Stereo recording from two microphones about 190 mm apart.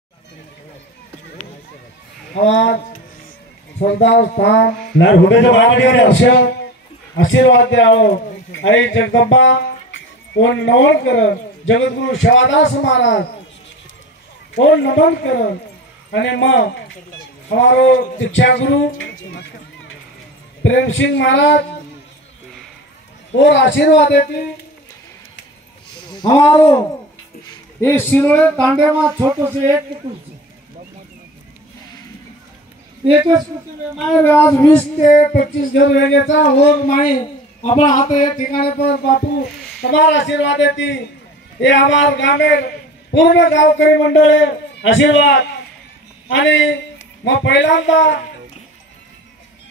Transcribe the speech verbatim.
আমার श्रद्धास्थान आशीर्वाद द्यावं आणि जगदंबा कोण नमन करत जगद्गुरु शिवादास महाराज कोण नमन करत आणि मग हमारो दीक्षा गुरु प्रेम सिंह महाराज और आशीर्वाद देती हमारो ये शिरोळे तांडे में छोटो से एक एक आज वीस ते पच्चीस घर वेगेचा और माई अपना हाथ एक ठिकाने पर बापू तुम्हारा आशीर्वाद देती ये हमार गावे पूर्ण गावकरी मंडळ आशीर्वाद आणि मग पहिल्यांदा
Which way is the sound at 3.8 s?
70° left (ahead or behind).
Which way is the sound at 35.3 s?
55° left (ahead or behind).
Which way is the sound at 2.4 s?
70° left (ahead or behind).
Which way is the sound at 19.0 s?
80° left.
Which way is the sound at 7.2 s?
80° left.